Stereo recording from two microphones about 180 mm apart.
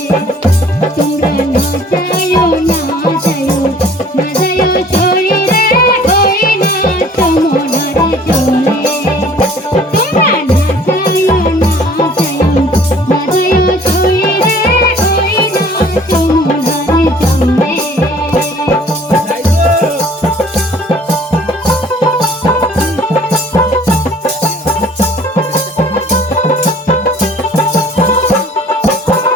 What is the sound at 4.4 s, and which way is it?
Music, 55° left (ahead or behind).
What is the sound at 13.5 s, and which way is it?
Music, 55° left (ahead or behind).